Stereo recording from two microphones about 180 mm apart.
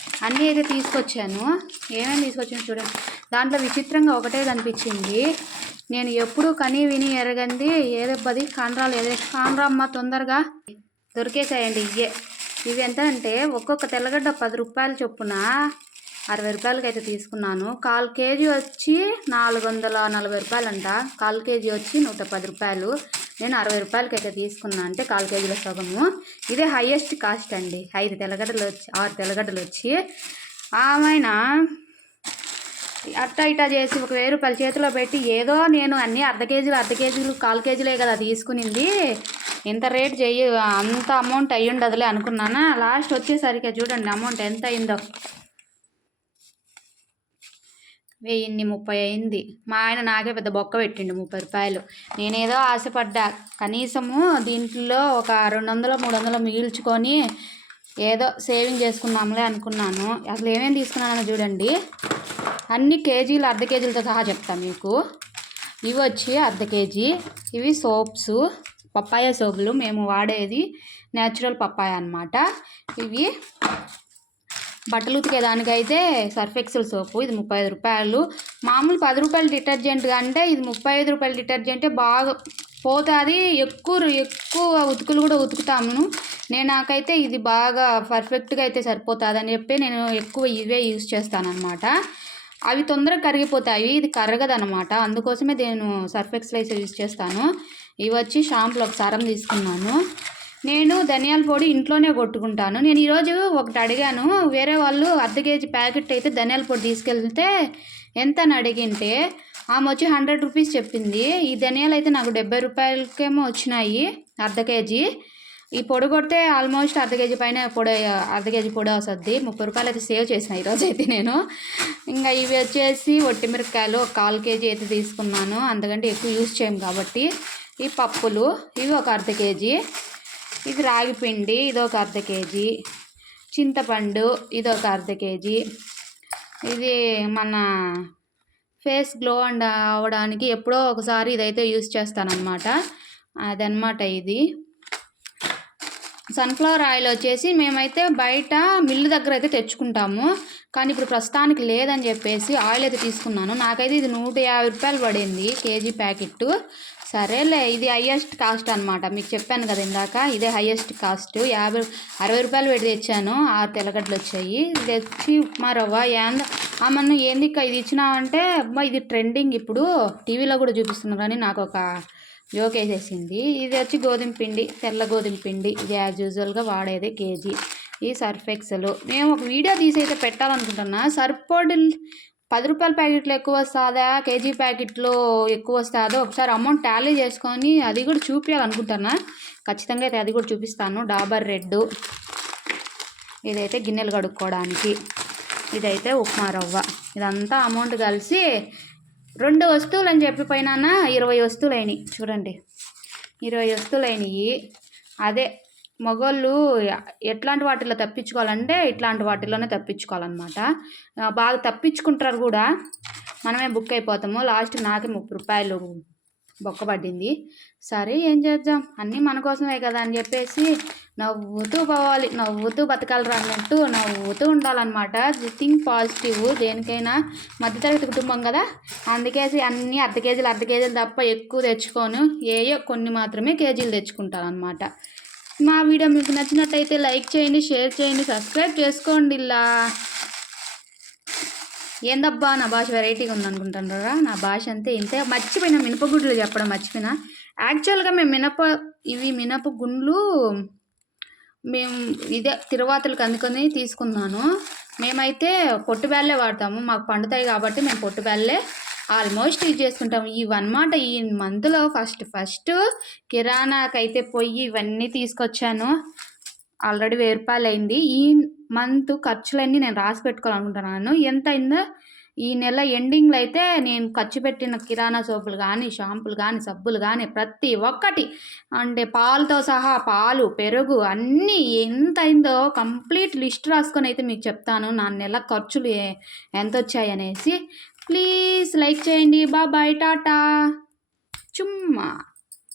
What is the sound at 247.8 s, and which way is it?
Speech, 15° left (ahead or behind).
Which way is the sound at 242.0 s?
20° left (ahead or behind).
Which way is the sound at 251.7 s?
20° left (ahead or behind).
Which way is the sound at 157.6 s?
20° left (ahead or behind).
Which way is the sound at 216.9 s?
15° left (ahead or behind).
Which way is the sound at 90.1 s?
20° left (ahead or behind).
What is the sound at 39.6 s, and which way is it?
Speech, centre (ahead or behind).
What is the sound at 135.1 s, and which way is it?
Speech, 15° left (ahead or behind).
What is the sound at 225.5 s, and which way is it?
Speech, 25° left (ahead or behind).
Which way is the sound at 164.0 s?
15° left (ahead or behind).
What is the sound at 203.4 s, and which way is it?
A woman's voice, 10° left (ahead or behind).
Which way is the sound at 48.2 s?
5° left (ahead or behind).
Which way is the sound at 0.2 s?
5° left (ahead or behind).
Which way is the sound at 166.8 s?
20° left (ahead or behind).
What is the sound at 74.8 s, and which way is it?
Speech, 20° left (ahead or behind).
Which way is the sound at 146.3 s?
25° left (ahead or behind).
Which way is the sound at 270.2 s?
15° left (ahead or behind).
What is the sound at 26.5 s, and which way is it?
Speech, 15° left (ahead or behind).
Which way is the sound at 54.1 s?
15° left (ahead or behind).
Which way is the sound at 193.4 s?
15° left (ahead or behind).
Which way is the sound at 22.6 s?
15° left (ahead or behind).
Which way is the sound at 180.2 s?
15° left (ahead or behind).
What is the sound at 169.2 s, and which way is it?
Sizzle, 15° left (ahead or behind).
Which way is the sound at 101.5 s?
20° left (ahead or behind).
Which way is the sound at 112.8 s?
20° left (ahead or behind).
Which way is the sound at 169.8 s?
20° left (ahead or behind).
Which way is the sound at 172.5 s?
15° left (ahead or behind).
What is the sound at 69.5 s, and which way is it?
Speech, 25° left (ahead or behind).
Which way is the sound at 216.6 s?
30° left (ahead or behind).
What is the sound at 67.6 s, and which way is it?
Speech, 20° left (ahead or behind).